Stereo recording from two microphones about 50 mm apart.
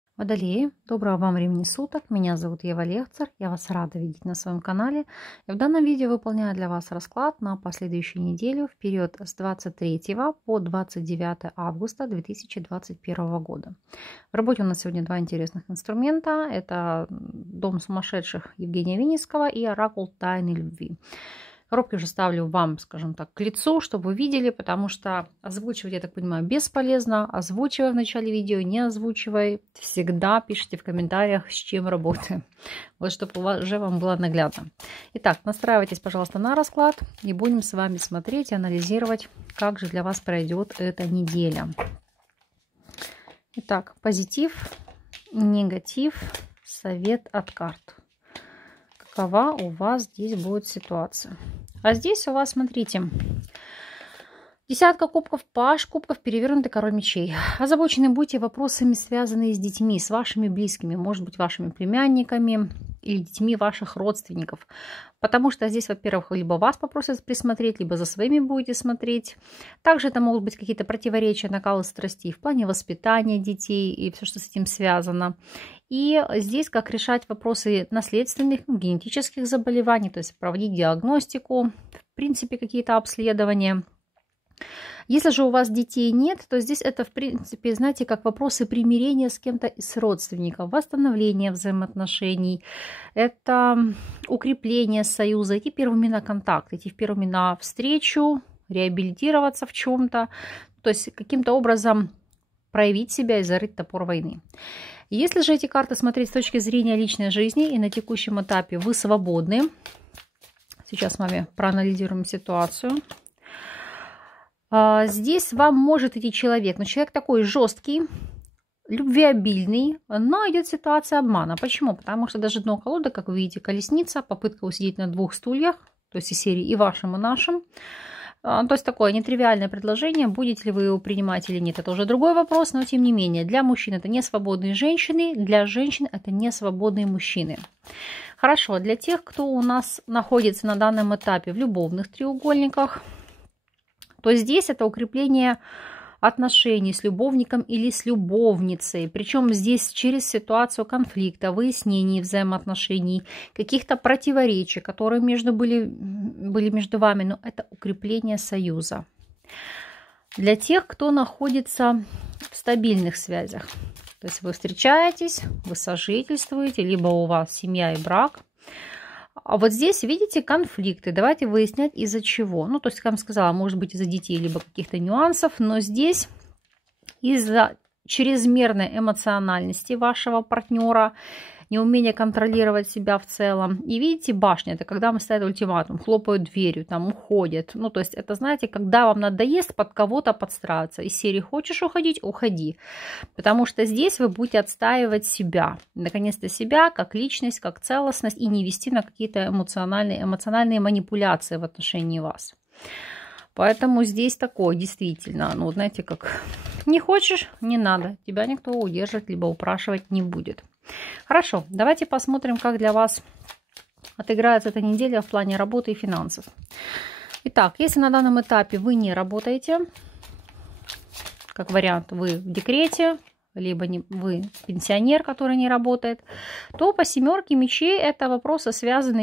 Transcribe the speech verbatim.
Водолеи, доброго вам времени суток, меня зовут Ева Лехцер, я вас рада видеть на своем канале. И в данном видео выполняю для вас расклад на последующую неделю в период с двадцать третьего по двадцать девятое августа две тысячи двадцать первого года. В работе у нас сегодня два интересных инструмента, это Дом сумасшедших Евгения Винницкого и Оракул тайны любви. Коробки уже ставлю вам, скажем так, к лицу, чтобы вы видели, потому что озвучивать, я так понимаю, бесполезно. Озвучивай в начале видео, не озвучивай. Всегда пишите в комментариях, с чем работаем. Вот чтобы уже вам было наглядно. Итак, настраивайтесь, пожалуйста, на расклад. И будем с вами смотреть и анализировать, как же для вас пройдет эта неделя. Итак, позитив, негатив, совет от карт. Какова у вас здесь будет ситуация? А здесь у вас, смотрите, десятка кубков, паж кубков, перевернутый король мечей. Озабочены будете вопросами, связанными с детьми, с вашими близкими, может быть, вашими племянниками или детьми ваших родственников. Потому что здесь, во-первых, либо вас попросят присмотреть, либо за своими будете смотреть. Также это могут быть какие-то противоречия, накалы страстей в плане воспитания детей и все, что с этим связано. И здесь как решать вопросы наследственных, генетических заболеваний, то есть проводить диагностику, в принципе, какие-то обследования. Если же у вас детей нет, то здесь это, в принципе, знаете, как вопросы примирения с кем-то из родственников, восстановления взаимоотношений, это укрепление союза, идти первыми на контакт, идти первыми на встречу, реабилитироваться в чем-то, то есть каким-то образом проявить себя и зарыть топор войны. Если же эти карты смотреть с точки зрения личной жизни и на текущем этапе вы свободны, сейчас с вами проанализируем ситуацию. Здесь вам может идти человек, но человек такой жесткий, любвеобильный, но идет ситуация обмана. Почему? Потому что даже дно колоды, как вы видите, колесница, попытка усидеть на двух стульях, то есть из серии и вашим, и нашим. То есть такое нетривиальное предложение, будете ли вы его принимать или нет, это уже другой вопрос, но тем не менее, для мужчин это не свободные женщины, для женщин это не свободные мужчины. Хорошо, для тех, кто у нас находится на данном этапе в любовных треугольниках, то здесь это укрепление отношений с любовником или с любовницей. Причем здесь через ситуацию конфликта, выяснений взаимоотношений, каких-то противоречий, которые между были, были между вами. Но это укрепление союза. Для тех, кто находится в стабильных связях. То есть вы встречаетесь, вы сожительствуете, либо у вас семья и брак. А вот здесь, видите, конфликты. Давайте выяснять, из-за чего. Ну, то есть, как я вам сказала, может быть, из-за детей, либо каких-то нюансов. Но здесь из-за чрезмерной эмоциональности вашего партнера, неумения контролировать себя в целом. И видите, башня, это когда мы ставят ультиматум, хлопают дверью, там уходят. Ну, то есть, это, знаете, когда вам надоест под кого-то подстраиваться. Из серии «Хочешь уходить? Уходи». Потому что здесь вы будете отстаивать себя. Наконец-то себя, как личность, как целостность, и не вести на какие-то эмоциональные, эмоциональные манипуляции в отношении вас. Поэтому здесь такое, действительно, ну, знаете, как не хочешь, не надо. Тебя никто удерживать, либо упрашивать не будет. Хорошо, давайте посмотрим, как для вас отыграется эта неделя в плане работы и финансов. Итак, если на данном этапе вы не работаете, как вариант, вы в декрете, либо не, вы пенсионер, который не работает, то по семерке мечей это вопросы, связанные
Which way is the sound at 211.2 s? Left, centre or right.
Right.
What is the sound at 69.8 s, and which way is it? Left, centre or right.
A woman's voice, centre.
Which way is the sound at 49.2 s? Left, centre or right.
Left.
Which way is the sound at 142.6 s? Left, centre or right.
Centre.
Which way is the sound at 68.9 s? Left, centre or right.
Left.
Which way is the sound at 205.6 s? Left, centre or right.
Right.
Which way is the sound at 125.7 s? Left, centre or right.
Centre.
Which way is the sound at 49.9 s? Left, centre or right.
Left.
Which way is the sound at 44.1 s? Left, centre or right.
Left.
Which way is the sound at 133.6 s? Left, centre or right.
Centre.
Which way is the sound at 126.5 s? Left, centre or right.
Left.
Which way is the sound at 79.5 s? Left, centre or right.
Centre.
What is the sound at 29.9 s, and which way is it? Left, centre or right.
Speech, right.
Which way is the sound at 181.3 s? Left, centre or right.
Right.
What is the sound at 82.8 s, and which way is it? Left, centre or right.
A woman's voice, centre.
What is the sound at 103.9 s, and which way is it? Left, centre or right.
Speech, left.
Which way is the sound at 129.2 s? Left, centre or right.
Left.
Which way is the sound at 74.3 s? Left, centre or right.
Right.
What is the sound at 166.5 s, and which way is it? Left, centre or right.
Speech, right.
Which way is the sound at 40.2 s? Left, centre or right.
Left.